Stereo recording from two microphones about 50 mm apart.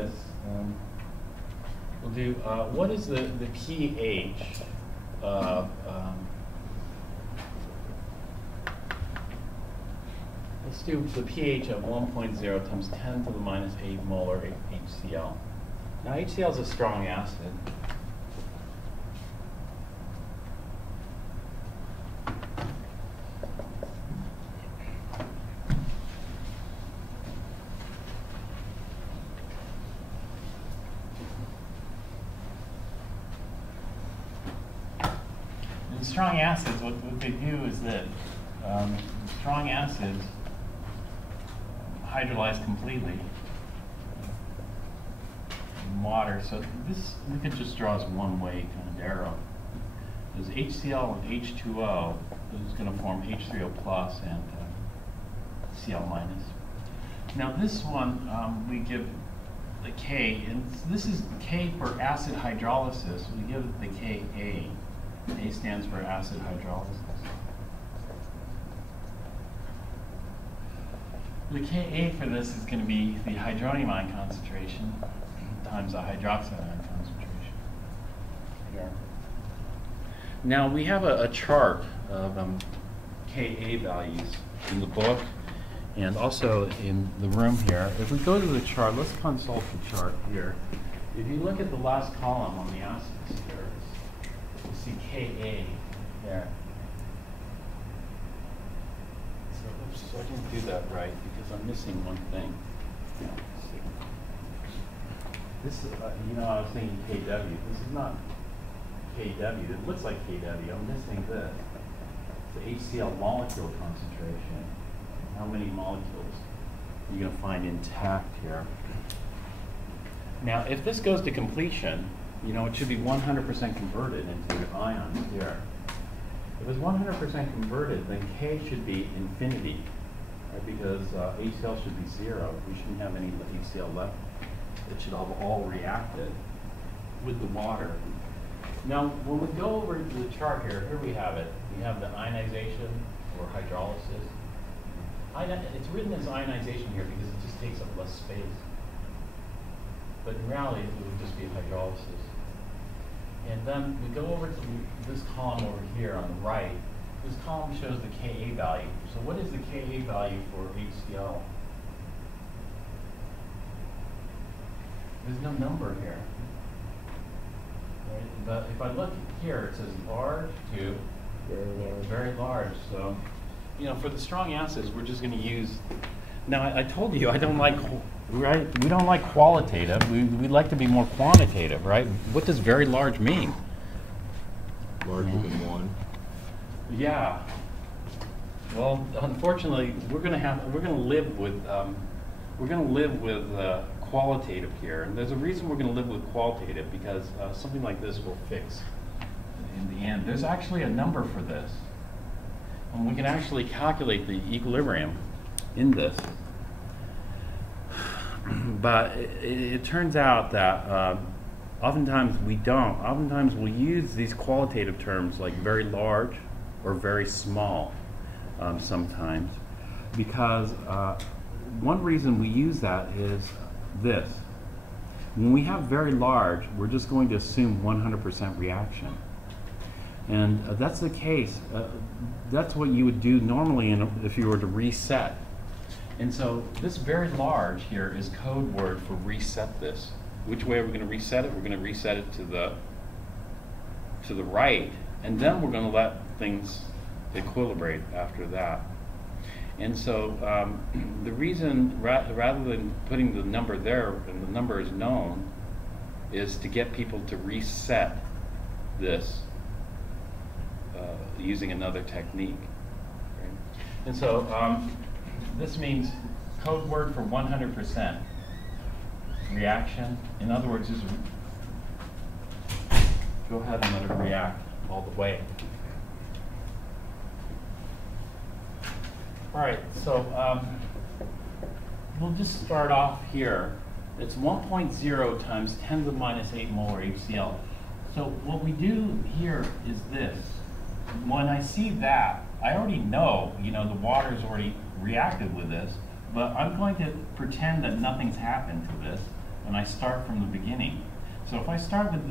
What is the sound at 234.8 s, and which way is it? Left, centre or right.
Speech, left.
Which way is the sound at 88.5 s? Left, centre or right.
Left.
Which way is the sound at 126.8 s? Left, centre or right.
Left.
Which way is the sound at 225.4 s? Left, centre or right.
Left.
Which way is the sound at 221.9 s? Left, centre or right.
Left.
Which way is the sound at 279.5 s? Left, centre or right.
Left.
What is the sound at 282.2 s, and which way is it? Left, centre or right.
A man's voice, left.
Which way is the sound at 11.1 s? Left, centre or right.
Centre.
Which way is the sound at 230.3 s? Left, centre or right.
Left.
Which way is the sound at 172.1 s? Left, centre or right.
Centre.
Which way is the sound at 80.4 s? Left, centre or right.
Left.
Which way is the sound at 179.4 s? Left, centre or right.
Centre.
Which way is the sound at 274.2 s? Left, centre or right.
Left.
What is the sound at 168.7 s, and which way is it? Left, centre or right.
Speech, centre.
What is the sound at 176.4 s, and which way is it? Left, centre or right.
A man's voice, left.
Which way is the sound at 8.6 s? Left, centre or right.
Right.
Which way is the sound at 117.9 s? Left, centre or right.
Left.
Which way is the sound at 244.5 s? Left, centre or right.
Left.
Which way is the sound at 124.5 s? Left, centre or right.
Left.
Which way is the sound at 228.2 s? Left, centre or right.
Left.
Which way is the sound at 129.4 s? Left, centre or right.
Left.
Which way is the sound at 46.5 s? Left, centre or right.
Left.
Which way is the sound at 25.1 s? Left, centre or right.
Centre.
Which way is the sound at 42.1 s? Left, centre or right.
Left.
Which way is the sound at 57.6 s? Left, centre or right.
Centre.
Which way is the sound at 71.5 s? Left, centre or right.
Centre.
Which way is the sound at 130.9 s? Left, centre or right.
Left.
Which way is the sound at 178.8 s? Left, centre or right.
Left.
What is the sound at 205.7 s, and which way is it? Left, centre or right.
Speech, left.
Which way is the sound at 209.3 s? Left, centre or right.
Left.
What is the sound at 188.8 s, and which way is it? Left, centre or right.
A man's voice, centre.